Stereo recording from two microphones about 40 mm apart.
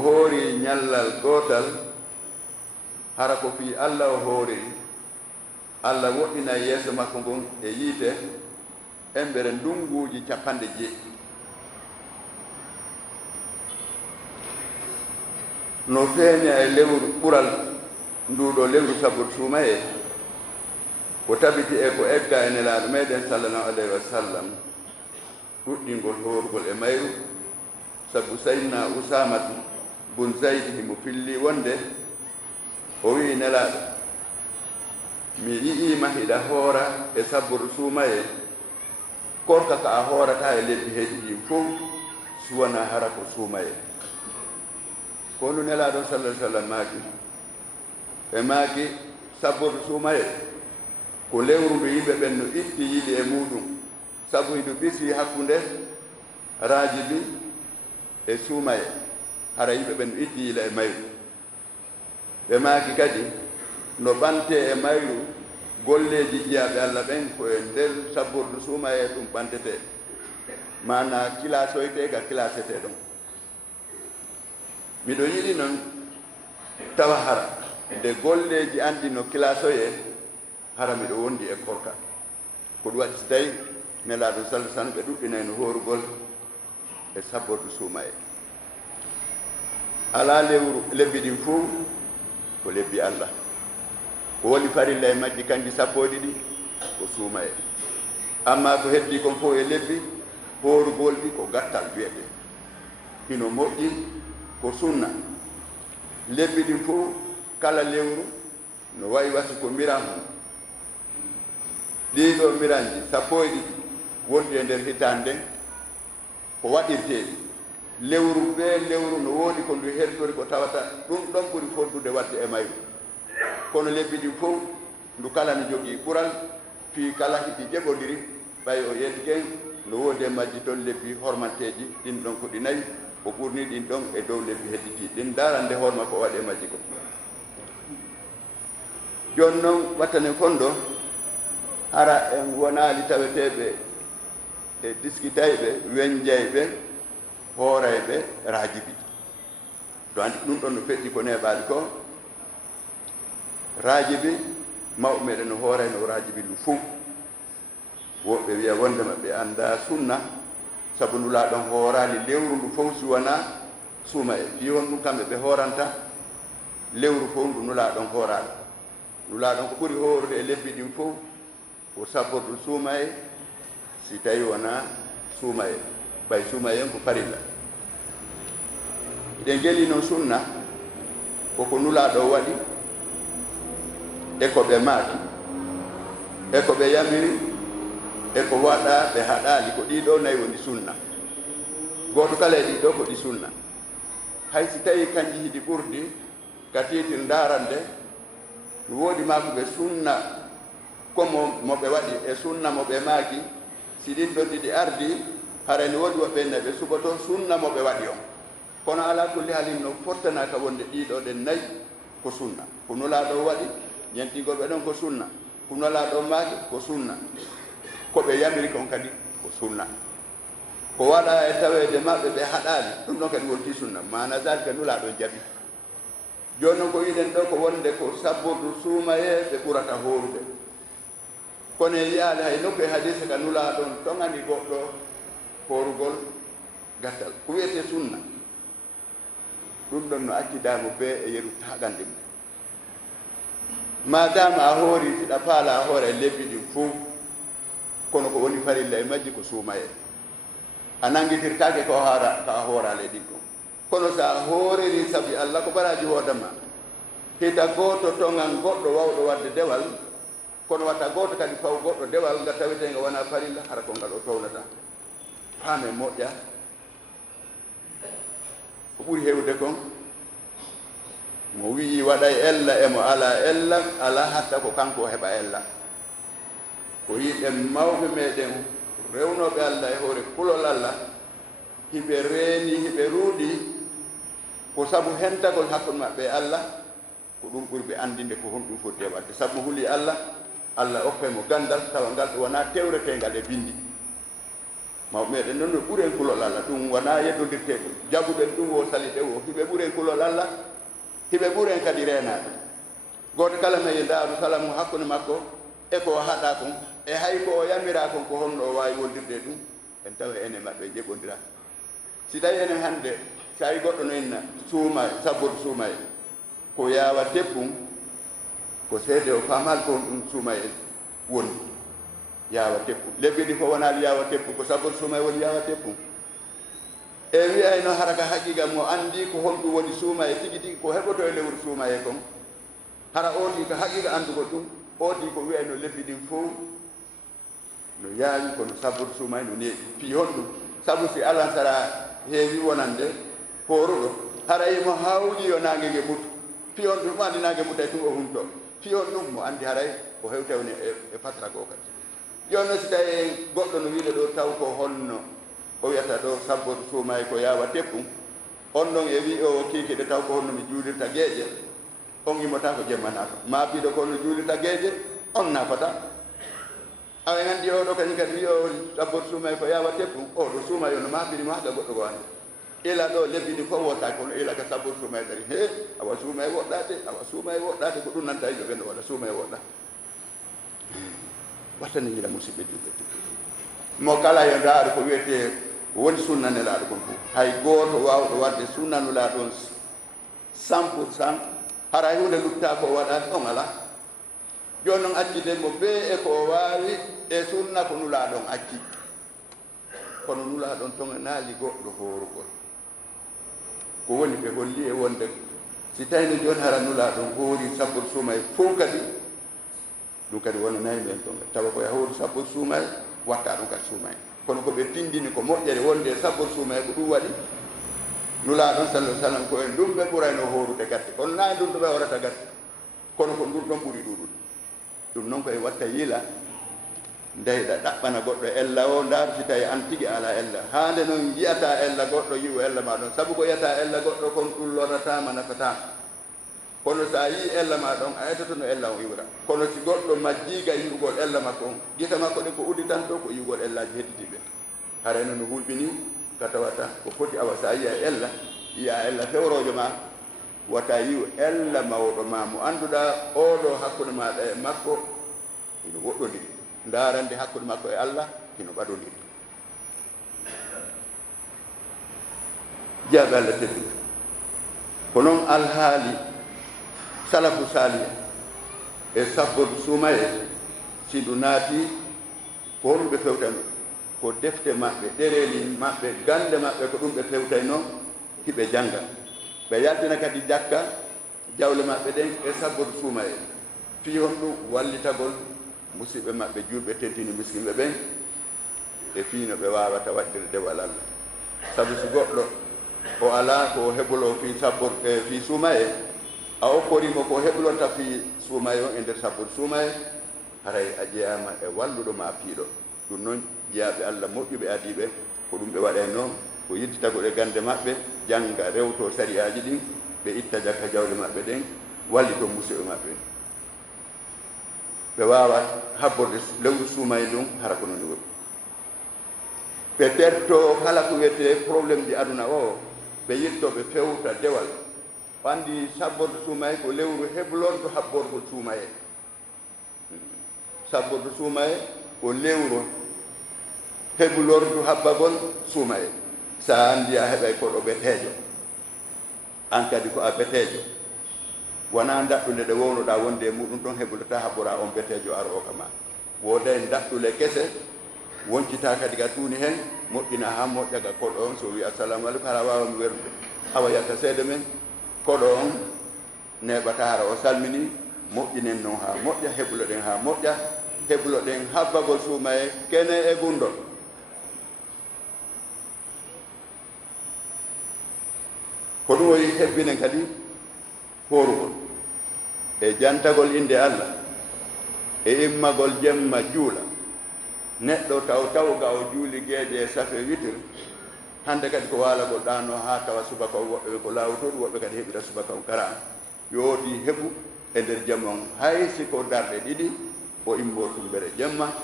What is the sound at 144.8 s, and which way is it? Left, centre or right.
A man's voice, left.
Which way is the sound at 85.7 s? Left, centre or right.
Left.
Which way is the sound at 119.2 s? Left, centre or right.
Left.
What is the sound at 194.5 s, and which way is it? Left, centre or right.
A man's voice, left.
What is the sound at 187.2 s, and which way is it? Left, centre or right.
A man's voice, right.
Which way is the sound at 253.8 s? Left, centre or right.
Left.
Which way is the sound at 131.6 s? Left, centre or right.
Left.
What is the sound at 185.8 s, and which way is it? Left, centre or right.
Vehicle, centre.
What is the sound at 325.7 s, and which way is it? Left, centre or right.
A man's voice, centre.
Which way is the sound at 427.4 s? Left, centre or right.
Left.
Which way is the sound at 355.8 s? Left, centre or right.
Left.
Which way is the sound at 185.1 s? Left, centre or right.
Centre.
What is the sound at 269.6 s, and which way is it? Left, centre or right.
Speech, left.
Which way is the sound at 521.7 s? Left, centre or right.
Left.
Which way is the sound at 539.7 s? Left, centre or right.
Left.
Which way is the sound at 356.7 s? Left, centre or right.
Left.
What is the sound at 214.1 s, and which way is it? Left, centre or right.
A man's voice, left.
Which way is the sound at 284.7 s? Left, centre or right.
Left.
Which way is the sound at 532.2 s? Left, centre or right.
Left.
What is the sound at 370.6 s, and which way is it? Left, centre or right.
A man's voice, left.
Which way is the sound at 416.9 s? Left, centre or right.
Left.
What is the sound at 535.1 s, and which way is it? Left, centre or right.
A man's voice, left.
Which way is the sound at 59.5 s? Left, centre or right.
Left.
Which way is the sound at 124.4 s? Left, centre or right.
Left.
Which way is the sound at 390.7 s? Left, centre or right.
Left.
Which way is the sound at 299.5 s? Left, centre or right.
Left.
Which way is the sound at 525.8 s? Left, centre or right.
Left.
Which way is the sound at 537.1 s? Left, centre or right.
Left.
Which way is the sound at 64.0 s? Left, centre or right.
Left.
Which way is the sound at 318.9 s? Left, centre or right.
Left.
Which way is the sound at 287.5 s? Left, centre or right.
Centre.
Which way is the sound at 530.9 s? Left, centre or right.
Left.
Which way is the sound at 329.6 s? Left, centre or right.
Left.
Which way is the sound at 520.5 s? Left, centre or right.
Left.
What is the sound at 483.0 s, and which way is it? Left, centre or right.
A man's voice, left.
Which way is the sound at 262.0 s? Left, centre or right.
Left.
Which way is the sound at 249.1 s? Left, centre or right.
Left.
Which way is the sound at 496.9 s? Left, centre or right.
Left.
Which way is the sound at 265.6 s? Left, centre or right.
Left.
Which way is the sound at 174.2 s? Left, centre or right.
Left.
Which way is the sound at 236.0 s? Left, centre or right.
Left.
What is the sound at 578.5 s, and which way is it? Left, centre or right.
A man's voice, left.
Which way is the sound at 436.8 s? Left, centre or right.
Left.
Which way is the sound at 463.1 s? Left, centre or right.
Left.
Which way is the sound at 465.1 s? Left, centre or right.
Left.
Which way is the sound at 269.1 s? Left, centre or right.
Left.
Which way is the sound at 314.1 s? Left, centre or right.
Left.